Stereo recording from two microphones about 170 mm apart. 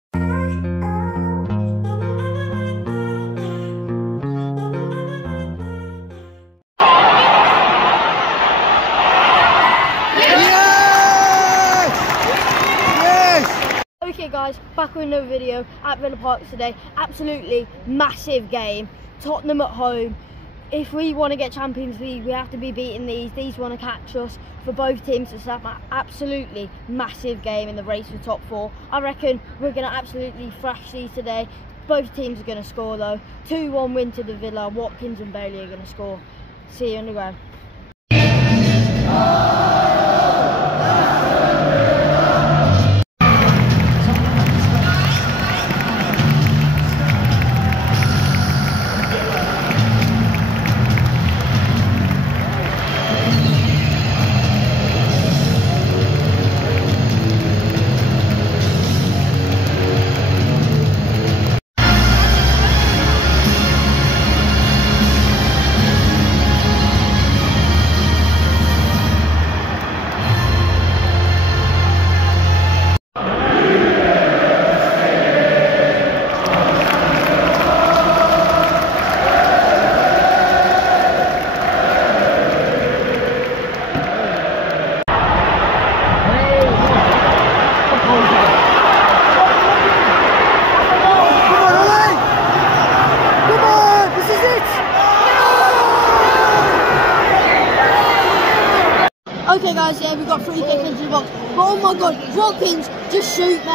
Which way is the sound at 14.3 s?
35° left (ahead or behind).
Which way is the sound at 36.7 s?
5° left (ahead or behind).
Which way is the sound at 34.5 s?
10° left (ahead or behind).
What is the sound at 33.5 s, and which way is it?
Speech, 40° left (ahead or behind).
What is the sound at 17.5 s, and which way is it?
Speech, 10° left (ahead or behind).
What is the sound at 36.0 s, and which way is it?
Speech, 35° left (ahead or behind).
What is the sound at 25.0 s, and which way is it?
Speech, 10° left (ahead or behind).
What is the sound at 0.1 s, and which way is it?
Music, centre (ahead or behind).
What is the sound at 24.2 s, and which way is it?
Speech, 40° left (ahead or behind).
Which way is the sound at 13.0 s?
15° right (ahead or behind).